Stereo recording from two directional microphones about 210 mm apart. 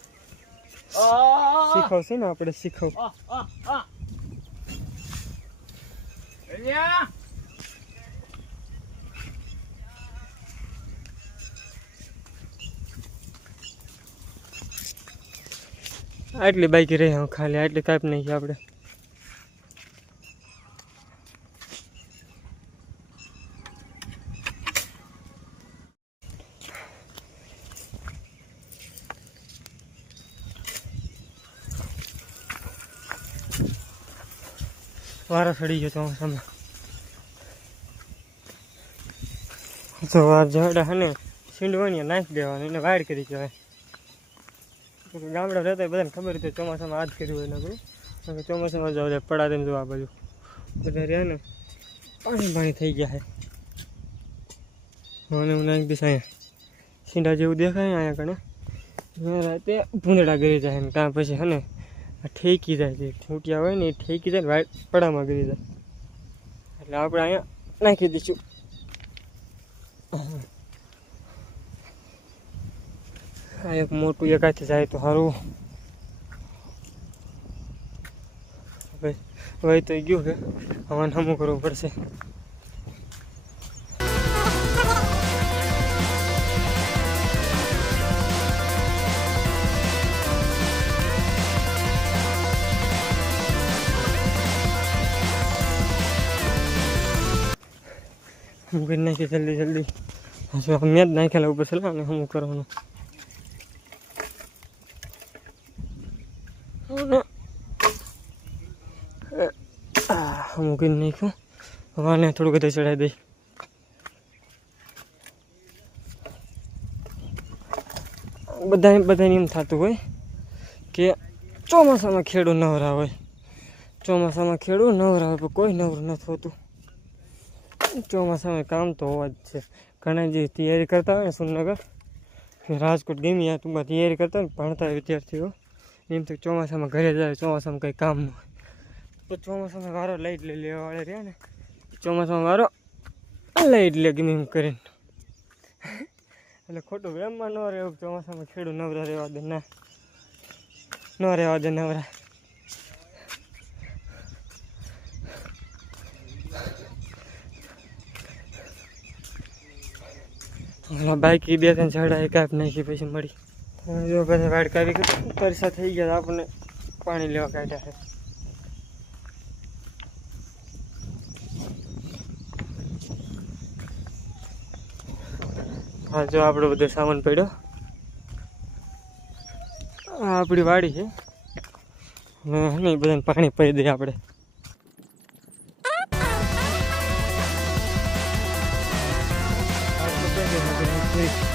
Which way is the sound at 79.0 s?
Centre (ahead or behind).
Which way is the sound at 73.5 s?
30° right (ahead or behind).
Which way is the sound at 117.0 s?
45° right (ahead or behind).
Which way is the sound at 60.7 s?
10° right (ahead or behind).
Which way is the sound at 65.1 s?
10° right (ahead or behind).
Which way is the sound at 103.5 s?
45° right (ahead or behind).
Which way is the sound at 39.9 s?
10° right (ahead or behind).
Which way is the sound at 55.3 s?
55° left (ahead or behind).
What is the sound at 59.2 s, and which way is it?
Speech, 20° right (ahead or behind).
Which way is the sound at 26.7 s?
Centre (ahead or behind).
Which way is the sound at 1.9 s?
15° left (ahead or behind).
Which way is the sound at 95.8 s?
Centre (ahead or behind).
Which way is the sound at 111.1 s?
Centre (ahead or behind).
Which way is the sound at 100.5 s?
5° right (ahead or behind).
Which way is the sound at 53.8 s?
20° left (ahead or behind).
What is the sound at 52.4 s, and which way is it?
Speech, 40° left (ahead or behind).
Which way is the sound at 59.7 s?
35° right (ahead or behind).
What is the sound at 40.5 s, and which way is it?
Speech, centre (ahead or behind).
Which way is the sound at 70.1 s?
25° left (ahead or behind).